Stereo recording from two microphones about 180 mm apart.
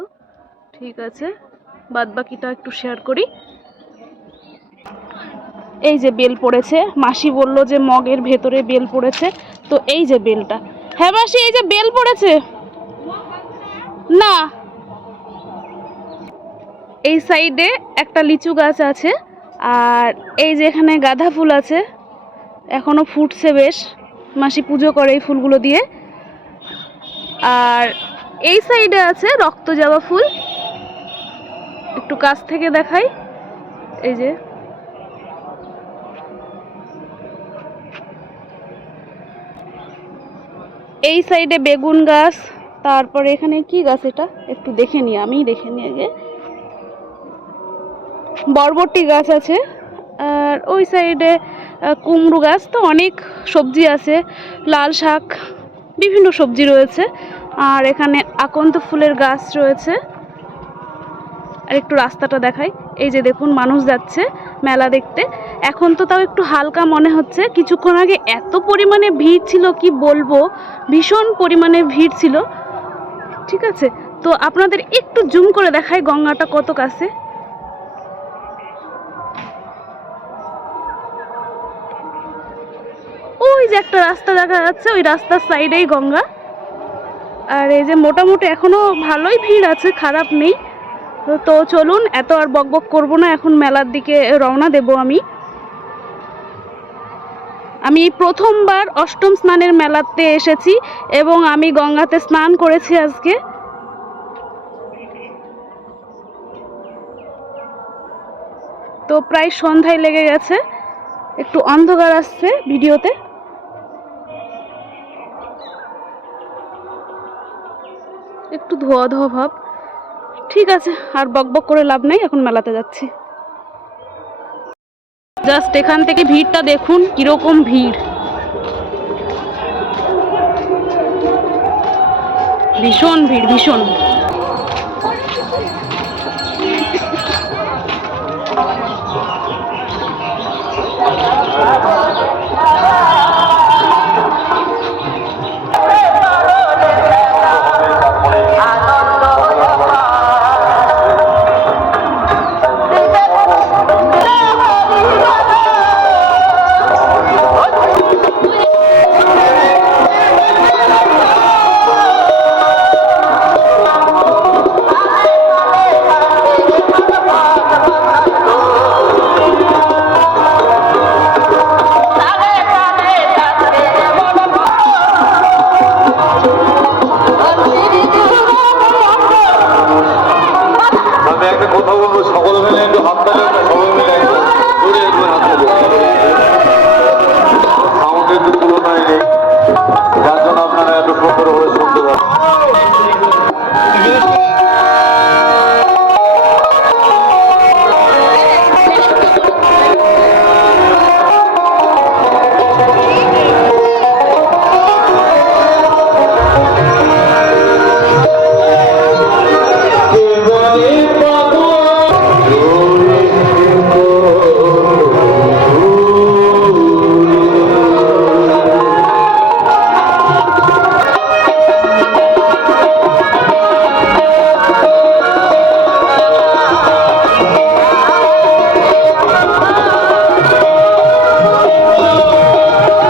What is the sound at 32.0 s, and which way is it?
Speech, centre (ahead or behind).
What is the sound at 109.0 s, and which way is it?
A woman's voice, 5° right (ahead or behind).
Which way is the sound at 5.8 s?
10° left (ahead or behind).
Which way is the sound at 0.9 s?
10° left (ahead or behind).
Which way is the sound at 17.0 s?
Centre (ahead or behind).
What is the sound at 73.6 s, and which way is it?
Speech, 10° right (ahead or behind).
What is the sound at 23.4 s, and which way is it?
Speech, 5° right (ahead or behind).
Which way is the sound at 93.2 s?
5° right (ahead or behind).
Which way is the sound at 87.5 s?
Centre (ahead or behind).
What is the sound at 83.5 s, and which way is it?
Speech, 5° left (ahead or behind).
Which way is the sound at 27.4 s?
5° left (ahead or behind).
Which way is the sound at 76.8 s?
5° right (ahead or behind).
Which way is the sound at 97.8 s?
Centre (ahead or behind).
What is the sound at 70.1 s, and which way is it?
Speech, 10° left (ahead or behind).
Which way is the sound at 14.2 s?
5° right (ahead or behind).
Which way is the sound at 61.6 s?
Centre (ahead or behind).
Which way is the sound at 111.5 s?
15° right (ahead or behind).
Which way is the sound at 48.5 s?
20° right (ahead or behind).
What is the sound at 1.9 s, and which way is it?
A woman's voice, centre (ahead or behind).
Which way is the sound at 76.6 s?
15° left (ahead or behind).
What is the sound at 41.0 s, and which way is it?
A woman's voice, centre (ahead or behind).